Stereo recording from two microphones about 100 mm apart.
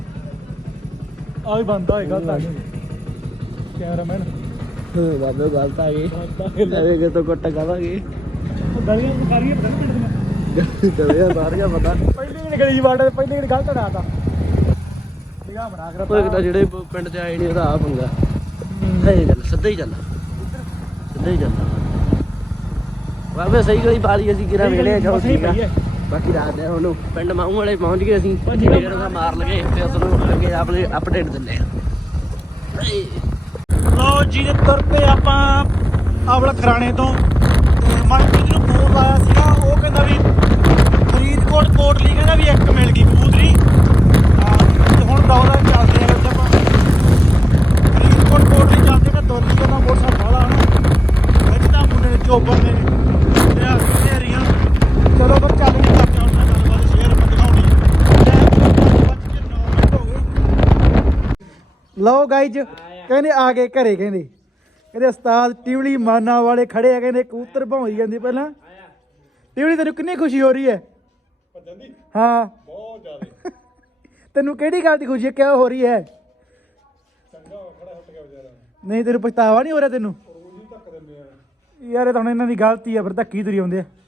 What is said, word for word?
ਆ ਵੀ ਬੰਦਾ ਹੋਏਗਾ ਤਾਂ ਕੈਮਰਾਮੈਨ ਬਾਬੇ ਗਲਤ ਆ ਗਈ ਲਵੇਗੇ ਤਾਂ ਕੁੱਟ ਖਾਵਾਂਗੇ ਗਲੀਆਂ ਸਾਰੀਆਂ ਪਤਾ ਨਹੀਂ ਪਿੰਡ ਦੀਆਂ ਗਲੀਆਂ ਸਾਰੀਆਂ ਪਤਾ ਪਹਿਲੀ ਵੀ ਗਲੀ ਵਾਟੇ ਪਹਿਲੀ ਵੀ ਗਲਤ ਡਾਤਾ ਨਿਗਾਹ ਬਣਾ ਕੇ ਰੱਖੋ ਇੱਕ ਜਿਹੜੇ ਪਿੰਡ ਚ ਆਏ ਨਹੀਂ ਉਹਦਾ ਆ ਪੰਗਾ ਹੈ ਚੱਲ ਸਿੱਧਾ ਹੀ ਚੱਲ ਸਿੱਧਾ ਹੀ ਚੱਲ ਬਾਬੇ ਸਹੀ ਗਲੀ ਪਾਲੀ ਅਸੀਂ ਕਿਰਾ ਵੇਲੇ ਜਾਓ ਠੀਕ ਆ ਬਾਕੀ ਰਾਤ ਦੇ ਹੁਣ ਪਿੰਡ ਮਾਊ ਵਾਲੇ ਪਹੁੰਚ ਗਏ ਅਸੀਂ ਜਿਹੜਾ ਮਾਰ ਲਗੇ ਤੇ ਉਸ ਨੂੰ ਅੱਗੇ ਆਪਣੇ ਅਪਡੇਟ ਦਿੰਦੇ ਆ ਲਓ ਜੀ ਦੇ ਤੁਰ ਪਏ ਆਪਾਂ ਆਵਲ ਖਰਾਣੇ ਤੋਂ ਤੇ ਮਨਪ੍ਰੀਤ ਨੂੰ ਫੋਨ ਲਾਇਆ ਸੀਗਾ ਉਹ ਕਹਿੰਦਾ ਵੀ ਫਰੀਦਕੋਟ ਕੋਟਲੀ ਕਹਿੰਦਾ ਵੀ ਇੱਕ ਮਿਲ ਗਈ ਕਬੂਤਰੀ ਤੇ ਹੁਣ ਦੌੜਾ ਚੱਲਦੇ ਆ ਆਪਾਂ ਫਰੀਦਕੋਟ ਕੋਟਲੀ ਚੱਲਦੇ ਨੇ ਦੋਲੀ ਦਾ ਮੋਟਰਸਾਈਕਲ ਵਾਲਾ ਹਨਾ ਵਿੱਚ ਤਾਂ ਮੁੰਡੇ ਨੇ ਚੋਬਰ ਨੇ ਤੇ ਆ ਢੇਰੀਆਂ ਚਲੋ ਫਿਰ ਚੱਲ ਕੇ ਕਰਦੇ ਹਾਂ ਉਹਨਾਂ ਨਾਲ ਗੱਲਬਾਤ ਸ਼ੇਅਰ ਮੈਂ ਦਿਖਾਉਣੀ ਲਓ ਗਾਈਜ਼ ਕਹਿੰਦੇ ਆ ਗਏ ਘਰੇ ਕਹਿੰਦੇ ਕਹਿੰਦੇ ਉਸਤਾਦ ਟਿਵਲੀ ਮਾਨਾ ਵਾਲੇ ਖੜੇ ਆ ਕਹਿੰਦੇ ਕਬੂਤਰ ਭੌਂਈ ਜਾਂਦੀ ਪਹਿਲਾਂ ਟਿਵਲੀ ਤੈਨੂੰ ਕਿੰਨੀ ਖੁਸ਼ੀ ਹੋ ਰਹੀ ਹੈ ਹਾਂ ਬਹੁਤ ਜ਼ਿਆਦਾ ਤੈਨੂੰ ਕਿਹੜੀ ਗੱਲ ਦੀ ਖੁਸ਼ੀ ਹੈ ਕਿਉਂ ਹੋ ਰਹੀ ਹੈ ਨਹੀਂ ਤੈਨੂੰ ਪਛਤਾਵਾ ਨਹੀਂ ਹੋ ਰਿਹਾ ਤੈਨੂੰ ਯਾਰ ਇਹ ਤਾਂ ਹੁਣ ਇਹਨਾਂ ਦੀ ਗਲਤੀ ਆ ਫਿਰ ਧੱਕੀ ਤੁਰੀ ਆਉਂਦੇ ਆ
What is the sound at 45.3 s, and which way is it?
Vehicle, 25° right (ahead or behind).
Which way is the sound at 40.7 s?
Centre (ahead or behind).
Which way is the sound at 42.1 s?
5° right (ahead or behind).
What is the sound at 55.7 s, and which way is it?
Vehicle, 5° left (ahead or behind).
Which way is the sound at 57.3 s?
Centre (ahead or behind).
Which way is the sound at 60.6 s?
Centre (ahead or behind).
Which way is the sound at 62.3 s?
5° left (ahead or behind).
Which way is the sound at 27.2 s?
Centre (ahead or behind).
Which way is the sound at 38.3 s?
25° right (ahead or behind).